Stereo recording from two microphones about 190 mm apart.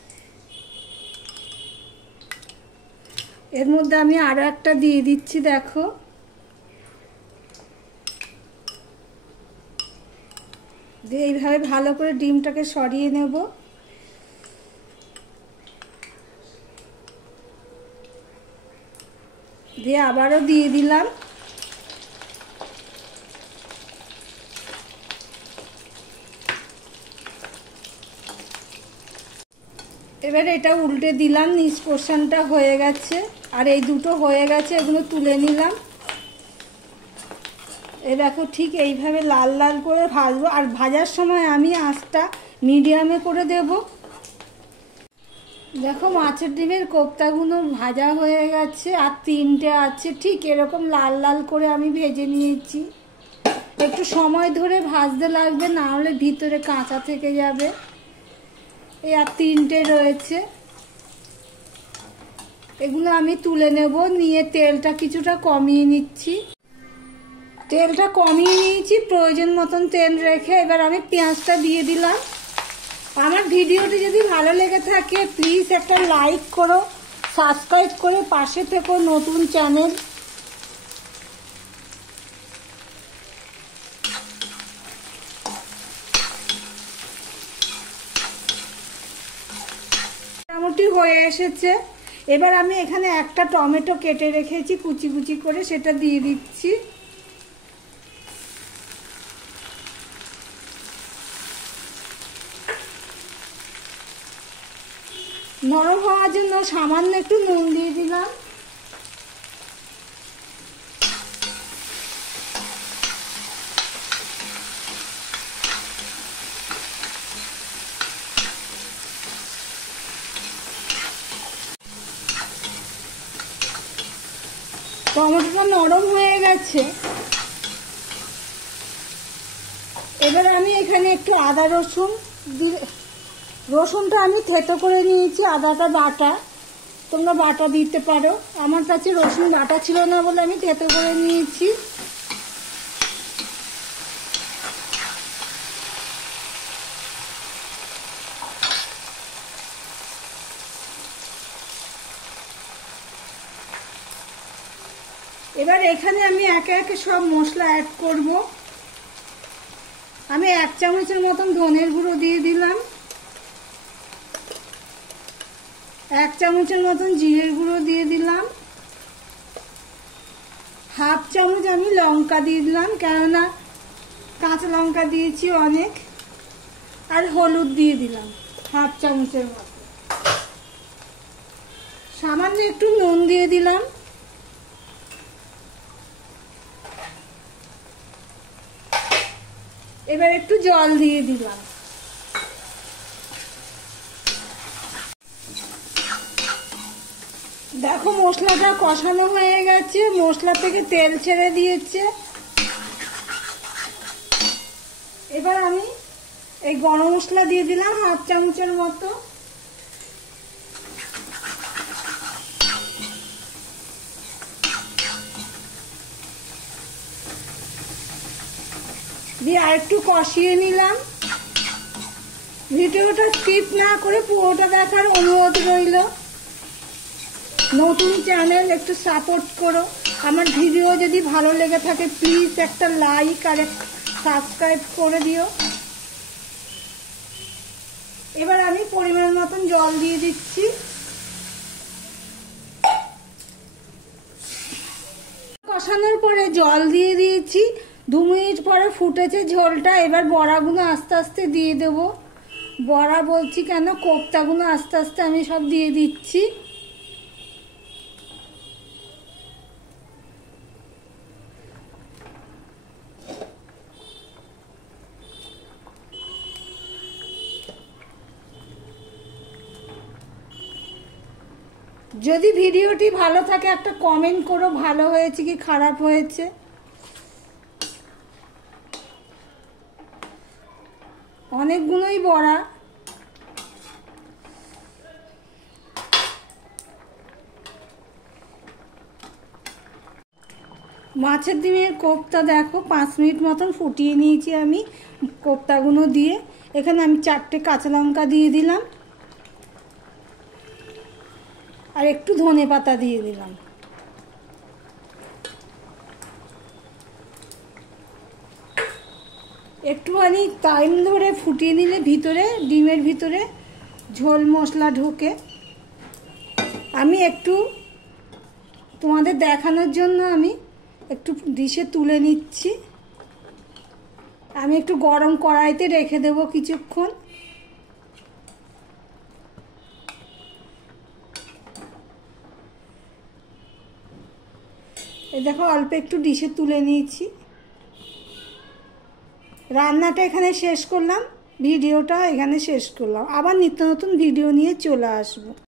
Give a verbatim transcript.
এর মধ্যে আমি আরো একটা দিয়ে দিচ্ছি, দেখো দিয়ে এইভাবে ভালো করে ডিমটাকে সরিয়ে নেব। দিয়ে আবারও দিয়ে দিলাম। এবার এটা উল্টে দিলাম, নিচ পোর্শনটা হয়ে গেছে আর এই দুটো হয়ে গেছে, এগুলো তুলে নিলাম। এই দেখো ঠিক এইভাবে লাল লাল করে ভাজবো, আর ভাজার সময় আমি আঁচটা মিডিয়ামে করে দেব। দেখো মাছের ডিমের কোপ্তাগুলো ভাজা হয়ে গেছে আর তিনটে আছে, ঠিক এরকম লাল লাল করে আমি ভেজে নিয়েছি। একটু সময় ধরে ভাজতে লাগবে, না হলে ভিতরে কাঁচা থেকে যাবে। এই আর তিনটে রয়েছে, এগুলো আমি তুলে নেব। নিয়ে তেলটা কিছুটা কমিয়ে নিচ্ছি, তেলটা কমিয়ে নিয়েছি প্রয়োজন মতন তেল রেখে। এবার আমি পেঁয়াজটা দিয়ে দিলাম। আমার ভিডিওটি যদি ভালো লেগে থাকে প্লিজ একটা লাইক করো, সাবস্ক্রাইব করে পাশে থেকো নতুন চ্যানেল। মোটামুটি হয়ে এসেছে। এবার আমি এখানে একটা টমেটো কেটে রেখেছি কুচি কুচি করে, সেটা দিয়ে দিচ্ছি। নরম হওয়ার জন্য সামান্য একটু নুন দিয়ে দিলাম। টমেটোটা নরম হয়ে গেছে। এবার আমি এখানে একটু আদা রসুন দিয়ে, রসুনটা আমি থেতো করে নিয়েছি, আদাটা বাটা, তোমরা বাটা দিতে পারো। আমার কাছে রসুন বাটা ছিল না বলে আমি থেতো করে নিয়েছি। এবার এখানে আমি একে একে সব মশলা অ্যাড করব। আমি এক চামচের মতন ধনের গুঁড়ো দিয়ে দিলাম, এক চামচের মতন জিরের গুঁড়ো দিয়ে দিলাম, হাফ চামচ আমি লঙ্কা দিয়ে দিলাম, কেননা কাঁচা লঙ্কা দিয়েছি অনেক, আর হলুদ দিয়ে দিলাম হাফ চামচের মতো, সামান্য একটু নুন দিয়ে দিলাম। এবার একটু জল দিয়ে দিলাম। দেখো মশলাটা কষানো হয়ে গেছে, মশলা থেকে তেল ছেড়ে দিয়েছে। এবার আমি এই গরম মশলা দিয়ে দিলাম হাফ চামচের মতো। দিয়ে আর একটু কষিয়ে নিলাম। ভিডিওটা স্কিপ না করে পুরোটা দেখার অনুরোধ রইল। নতুন চ্যানেল, একটু সাপোর্ট করো। আমার ভিডিও যদি ভালো লেগে থাকে প্লিজ একটা লাইক আর একটা সাবস্ক্রাইব করে দিও। এবার আমি পরিমাণ মতন জল দিয়ে দিচ্ছি। কষানোর পরে জল দিয়ে দিয়েছি, দু মিনিট পরে ফুটেছে ঝোলটা। এবার বড়াগুলো আস্তে আস্তে দিয়ে দেব। বড়া বলছি কেন, কোপ্তাগুলো আস্তে আস্তে আমি সব দিয়ে দিচ্ছি। যদি ভিডিওটি ভালো থাকে একটা কমেন্ট করো, ভালো হয়েছে কি খারাপ হয়েছে। অনেকগুলোই বড়া। মাছের ডিমের কোপ্তা দেখো পাঁচ মিনিট মতন ফুটিয়ে নিয়েছি আমি কোপ্তাগুলো দিয়ে। এখানে আমি চারটে কাঁচা লঙ্কা দিয়ে দিলাম আর একটু ধনে পাতা দিয়ে দিলাম। একটুখানি টাইম ধরে ফুটিয়ে নিলে ভিতরে ডিমের ভিতরে ঝোল মশলা ঢোকে। আমি একটু তোমাদের দেখানোর জন্য আমি একটু ডিশে তুলে নিচ্ছি। আমি একটু গরম কড়াইতে রেখে দেবো কিছুক্ষণ। এই দেখো অল্প একটু ডিশে তুলে নিয়েছি। রান্নাটা এখানে শেষ করলাম, ভিডিওটা এখানে শেষ করলাম। আবার নিত্য নতুন ভিডিও নিয়ে চলে আসবো।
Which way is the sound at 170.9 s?
45° right (ahead or behind).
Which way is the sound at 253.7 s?
50° right (ahead or behind).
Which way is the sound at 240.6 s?
55° right (ahead or behind).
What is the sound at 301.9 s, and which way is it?
A woman's voice, 45° right (ahead or behind).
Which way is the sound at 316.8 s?
45° right (ahead or behind).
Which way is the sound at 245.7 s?
45° right (ahead or behind).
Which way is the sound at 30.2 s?
45° right (ahead or behind).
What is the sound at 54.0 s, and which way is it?
A woman's voice, 50° right (ahead or behind).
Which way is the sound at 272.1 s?
50° right (ahead or behind).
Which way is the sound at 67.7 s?
45° right (ahead or behind).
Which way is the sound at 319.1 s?
50° right (ahead or behind).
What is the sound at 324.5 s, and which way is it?
A woman's voice, 50° right (ahead or behind).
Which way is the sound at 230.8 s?
45° right (ahead or behind).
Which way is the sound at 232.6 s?
45° right (ahead or behind).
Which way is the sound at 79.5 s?
25° right (ahead or behind).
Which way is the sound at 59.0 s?
50° right (ahead or behind).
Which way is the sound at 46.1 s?
45° right (ahead or behind).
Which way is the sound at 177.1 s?
55° right (ahead or behind).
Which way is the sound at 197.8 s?
40° right (ahead or behind).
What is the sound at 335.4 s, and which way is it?
A woman's voice, 50° right (ahead or behind).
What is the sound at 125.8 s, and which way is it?
Speech, 40° right (ahead or behind).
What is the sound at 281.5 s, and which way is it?
A woman's voice, 50° right (ahead or behind).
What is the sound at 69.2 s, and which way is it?
A woman's voice, 50° right (ahead or behind).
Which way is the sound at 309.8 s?
55° right (ahead or behind).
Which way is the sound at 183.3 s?
45° right (ahead or behind).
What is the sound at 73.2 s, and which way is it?
A woman's voice, 45° right (ahead or behind).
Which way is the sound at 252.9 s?
50° right (ahead or behind).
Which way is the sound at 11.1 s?
50° right (ahead or behind).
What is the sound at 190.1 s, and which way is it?
A woman's voice, 55° right (ahead or behind).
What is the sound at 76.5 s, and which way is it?
Speech, 25° right (ahead or behind).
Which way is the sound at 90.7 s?
45° right (ahead or behind).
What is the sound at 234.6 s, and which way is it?
A woman's voice, 55° right (ahead or behind).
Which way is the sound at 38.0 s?
40° right (ahead or behind).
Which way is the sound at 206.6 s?
55° right (ahead or behind).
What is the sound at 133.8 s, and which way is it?
A woman's voice, 15° right (ahead or behind).